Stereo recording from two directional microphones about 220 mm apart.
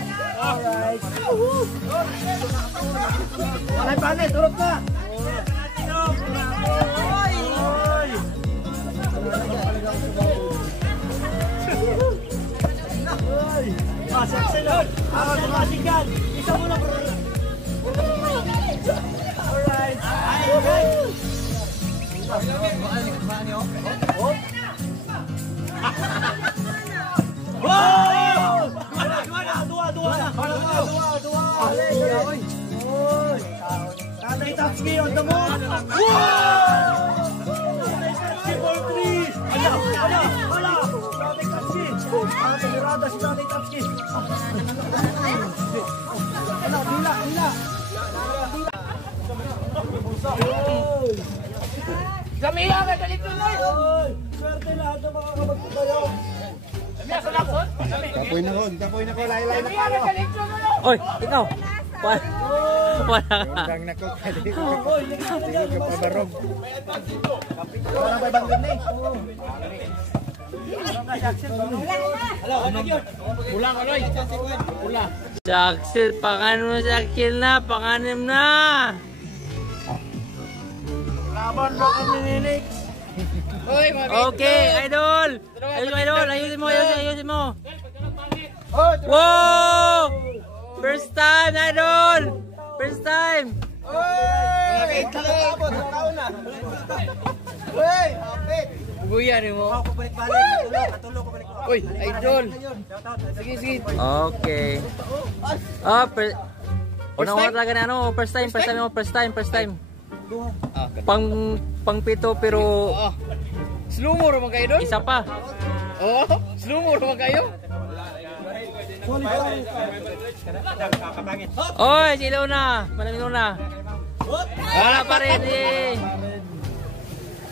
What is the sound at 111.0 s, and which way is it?
Speech, 15° left (ahead or behind).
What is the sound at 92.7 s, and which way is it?
Music, 10° left (ahead or behind).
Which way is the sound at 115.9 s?
40° left (ahead or behind).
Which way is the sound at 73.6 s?
35° left (ahead or behind).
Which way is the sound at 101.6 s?
40° left (ahead or behind).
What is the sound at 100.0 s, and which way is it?
Speech, 10° right (ahead or behind).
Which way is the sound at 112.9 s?
45° left (ahead or behind).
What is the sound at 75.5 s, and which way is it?
Speech, centre (ahead or behind).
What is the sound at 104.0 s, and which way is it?
Speech, 15° left (ahead or behind).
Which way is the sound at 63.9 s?
45° right (ahead or behind).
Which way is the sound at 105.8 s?
10° left (ahead or behind).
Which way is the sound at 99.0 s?
50° left (ahead or behind).